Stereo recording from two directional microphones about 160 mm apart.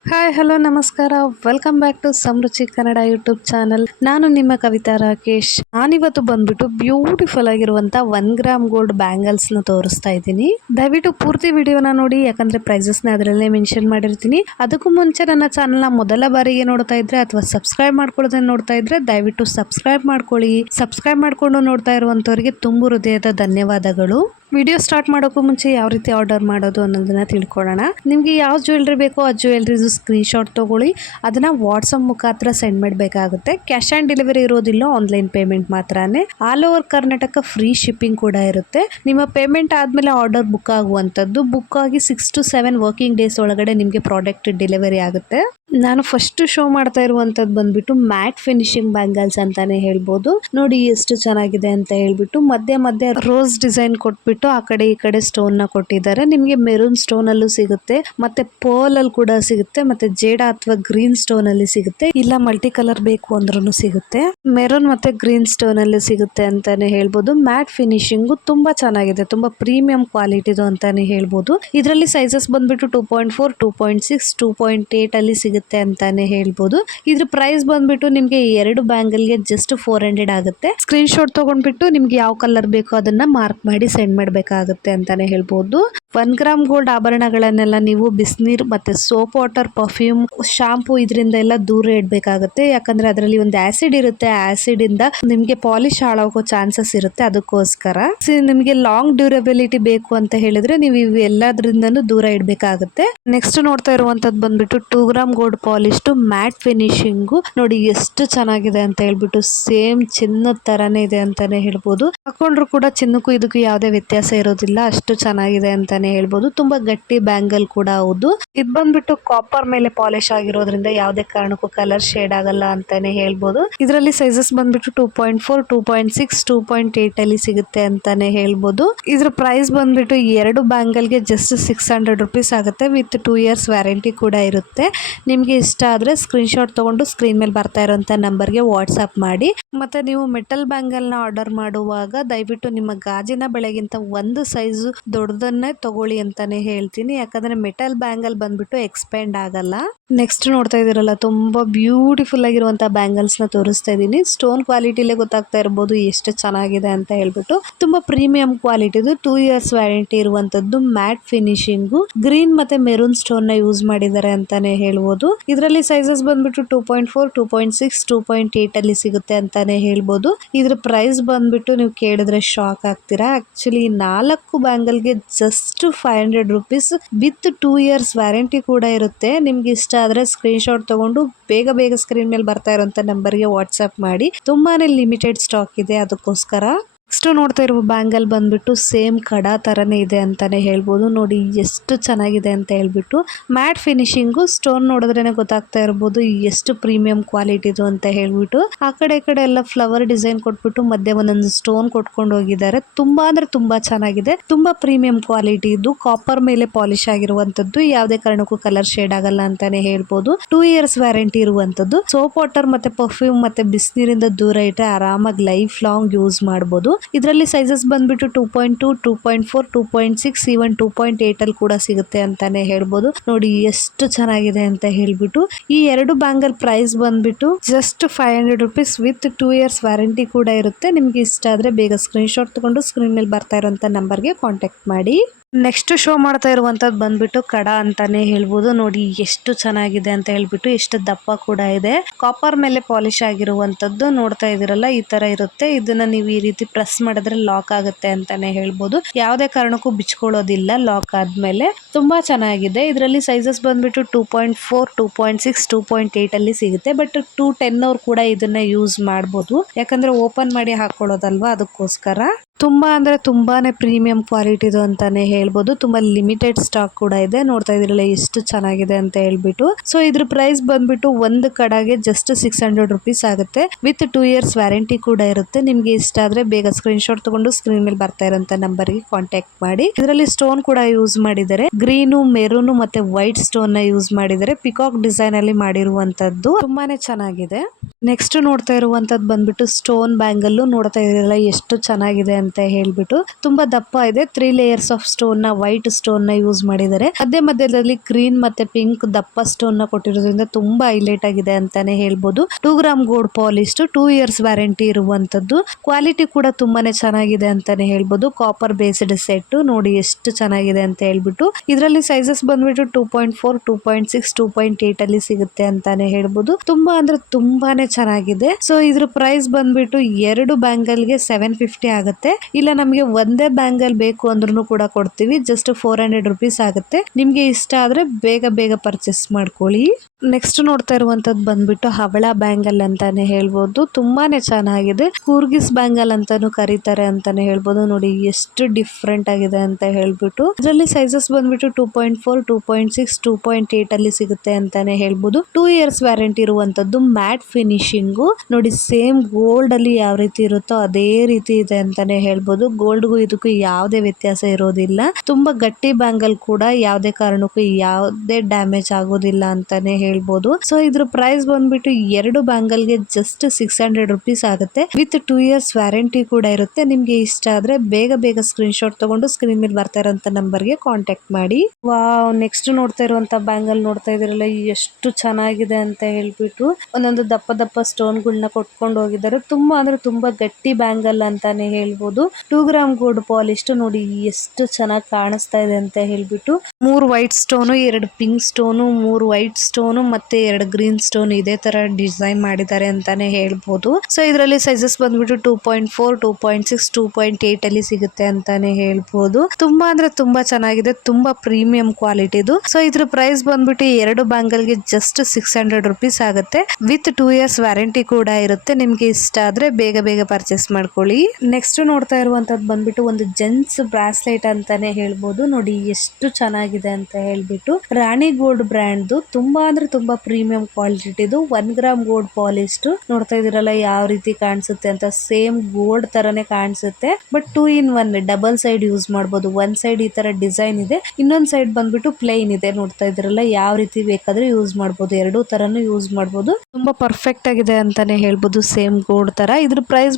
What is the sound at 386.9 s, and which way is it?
Speech, 60° left (ahead or behind).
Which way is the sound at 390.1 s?
55° left (ahead or behind).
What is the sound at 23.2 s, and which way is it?
A woman's voice, 55° left (ahead or behind).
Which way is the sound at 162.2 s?
45° left (ahead or behind).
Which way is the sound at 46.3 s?
55° left (ahead or behind).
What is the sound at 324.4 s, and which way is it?
Speech, 45° left (ahead or behind).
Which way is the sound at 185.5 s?
55° left (ahead or behind).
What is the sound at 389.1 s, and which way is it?
Speech, 50° left (ahead or behind).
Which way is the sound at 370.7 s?
50° left (ahead or behind).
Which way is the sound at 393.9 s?
50° left (ahead or behind).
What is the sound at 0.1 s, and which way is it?
A woman's voice, 60° left (ahead or behind).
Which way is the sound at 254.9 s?
55° left (ahead or behind).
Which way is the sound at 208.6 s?
55° left (ahead or behind).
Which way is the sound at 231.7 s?
55° left (ahead or behind).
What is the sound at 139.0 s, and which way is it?
Speech, 55° left (ahead or behind).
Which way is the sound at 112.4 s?
55° left (ahead or behind).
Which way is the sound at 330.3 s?
65° left (ahead or behind).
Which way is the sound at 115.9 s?
55° left (ahead or behind).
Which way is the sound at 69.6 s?
60° left (ahead or behind).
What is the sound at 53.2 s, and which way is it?
Speech, 60° left (ahead or behind).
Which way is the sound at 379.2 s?
40° left (ahead or behind).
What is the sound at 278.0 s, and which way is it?
Speech, 55° left (ahead or behind).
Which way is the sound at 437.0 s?
70° left (ahead or behind).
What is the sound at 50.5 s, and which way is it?
Speech, 35° left (ahead or behind).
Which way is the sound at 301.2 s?
55° left (ahead or behind).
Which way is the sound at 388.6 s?
35° left (ahead or behind).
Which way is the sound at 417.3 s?
40° left (ahead or behind).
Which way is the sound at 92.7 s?
55° left (ahead or behind).